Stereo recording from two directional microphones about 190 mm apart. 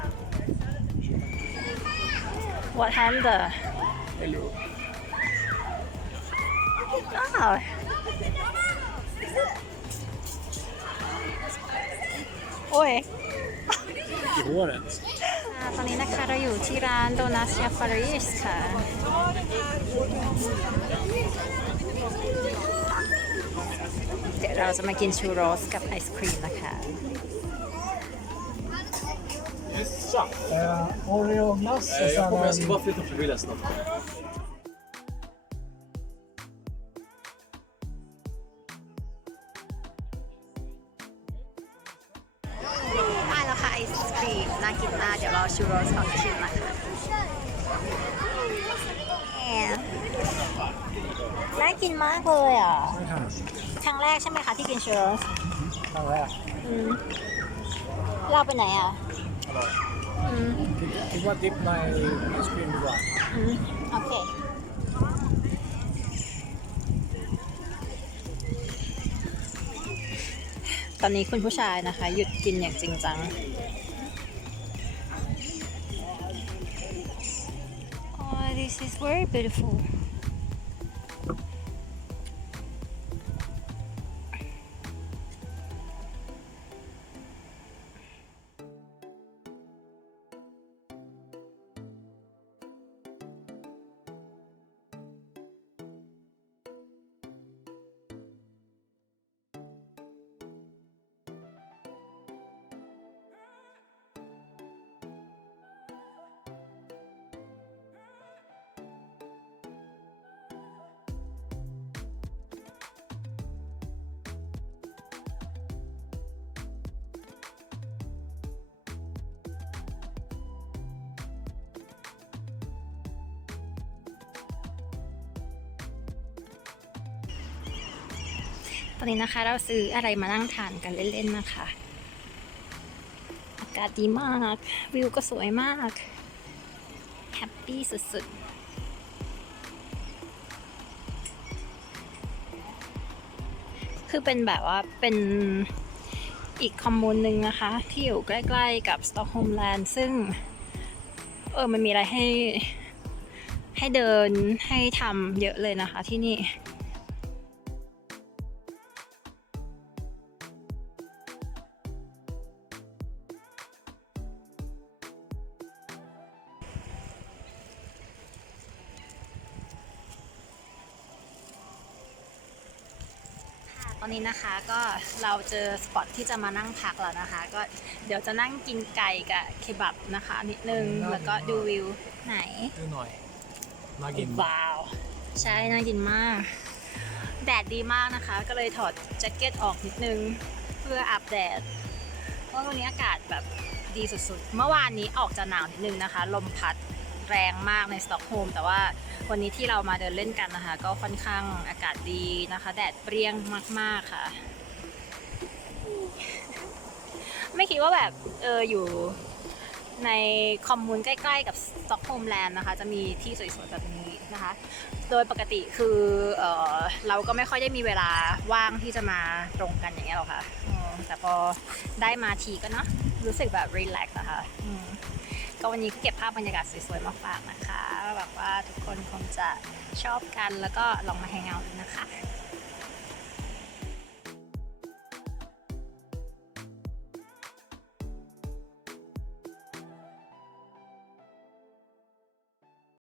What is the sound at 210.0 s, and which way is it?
Speech, 10° right (ahead or behind).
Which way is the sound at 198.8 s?
Centre (ahead or behind).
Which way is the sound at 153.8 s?
5° right (ahead or behind).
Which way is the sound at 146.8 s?
Centre (ahead or behind).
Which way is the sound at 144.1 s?
Centre (ahead or behind).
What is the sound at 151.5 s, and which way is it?
A woman's voice, 10° right (ahead or behind).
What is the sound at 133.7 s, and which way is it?
Speech, 20° left (ahead or behind).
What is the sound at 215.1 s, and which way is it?
Speech, 10° right (ahead or behind).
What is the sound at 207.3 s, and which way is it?
Speech, 10° right (ahead or behind).